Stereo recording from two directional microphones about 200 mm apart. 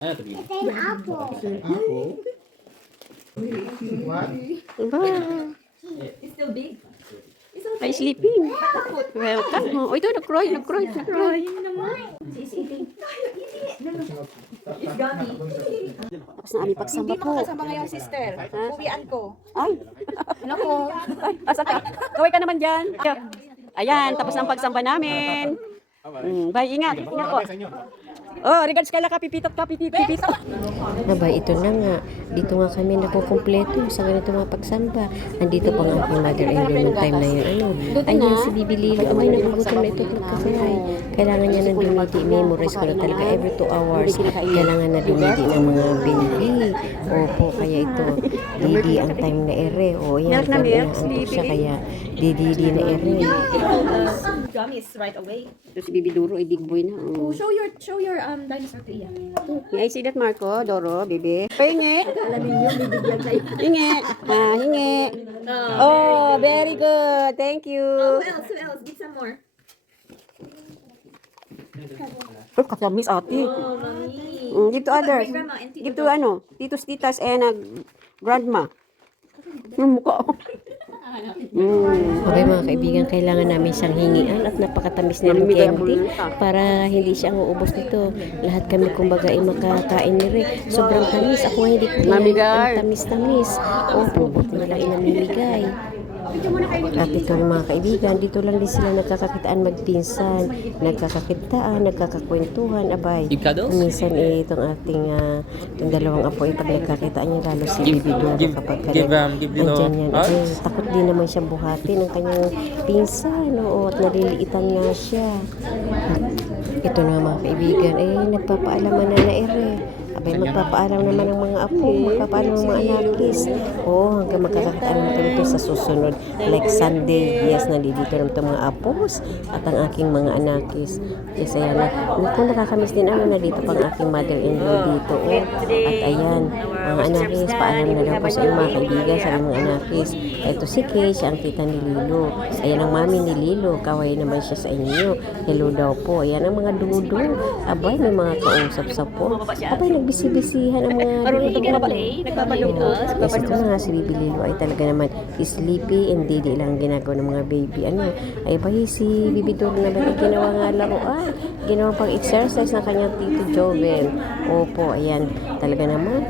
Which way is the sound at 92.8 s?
45° left (ahead or behind).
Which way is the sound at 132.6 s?
20° left (ahead or behind).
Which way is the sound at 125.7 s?
30° left (ahead or behind).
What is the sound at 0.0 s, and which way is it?
A child's voice, 20° right (ahead or behind).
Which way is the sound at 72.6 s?
15° right (ahead or behind).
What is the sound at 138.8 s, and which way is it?
Speech, 20° left (ahead or behind).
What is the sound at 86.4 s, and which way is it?
A woman's voice, 50° left (ahead or behind).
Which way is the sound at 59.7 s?
15° right (ahead or behind).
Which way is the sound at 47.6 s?
40° left (ahead or behind).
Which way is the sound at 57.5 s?
65° right (ahead or behind).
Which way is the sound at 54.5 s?
90° right.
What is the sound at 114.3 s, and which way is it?
A woman's voice, 30° left (ahead or behind).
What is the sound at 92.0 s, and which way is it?
Speech, 10° right (ahead or behind).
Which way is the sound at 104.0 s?
30° left (ahead or behind).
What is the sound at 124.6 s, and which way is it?
Speech, 25° right (ahead or behind).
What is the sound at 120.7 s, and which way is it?
A woman's voice, 35° left (ahead or behind).